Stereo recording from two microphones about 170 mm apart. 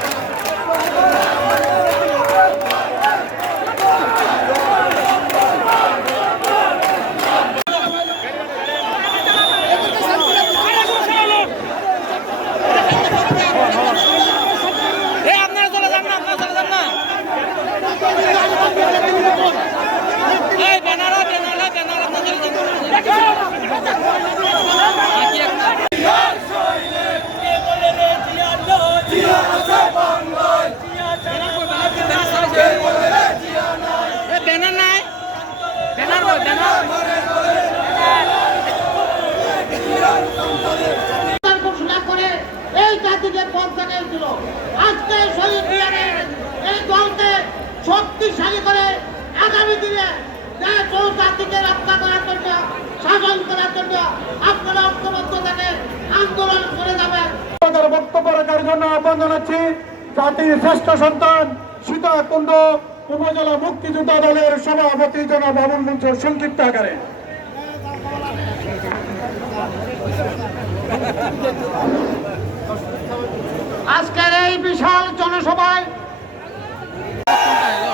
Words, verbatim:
ঘোষণা করে এই জাতিকে পথ দেখিয়েছিল। আজকে শহীদ মিনারের এই দলকে শক্তিশালী করে আগামী দিনে দেশ ও জাতিকে রক্ষা করার জন্য, শাসন করার জন্য আপনারা ঐক্যবদ্ধ থেকে আন্দোলন করে যাবেন। বক্তব্য রাখার জন্য আহ্বান জানাচ্ছি জাতির শ্রেষ্ঠ সন্তান সীতাকুণ্ড উপজেলা মুক্তিযোদ্ধা দলের সভাপতি জনাব আবুল মনসুর সংক্ষিপ্ত আকারে। আজকের এই বিশাল জনসভায়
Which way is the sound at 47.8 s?
45° left (ahead or behind).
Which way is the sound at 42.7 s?
40° left (ahead or behind).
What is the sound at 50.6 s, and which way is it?
Speech, 45° left (ahead or behind).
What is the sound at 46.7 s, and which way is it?
Chatter, 40° left (ahead or behind).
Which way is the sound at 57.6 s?
30° left (ahead or behind).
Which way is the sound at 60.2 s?
15° right (ahead or behind).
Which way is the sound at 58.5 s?
15° left (ahead or behind).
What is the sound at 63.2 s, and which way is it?
A man's voice, 40° left (ahead or behind).